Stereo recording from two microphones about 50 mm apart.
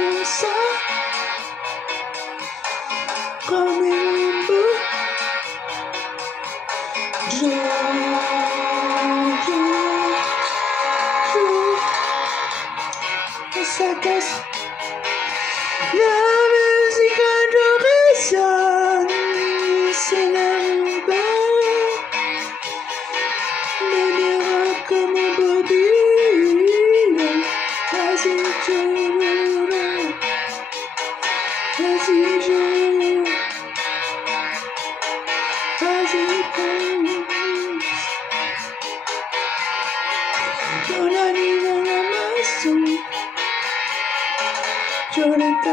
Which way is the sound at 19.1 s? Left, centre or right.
Right.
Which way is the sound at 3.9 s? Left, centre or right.
Right.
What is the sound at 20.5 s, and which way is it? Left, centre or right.
Music, centre.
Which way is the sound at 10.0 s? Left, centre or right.
Centre.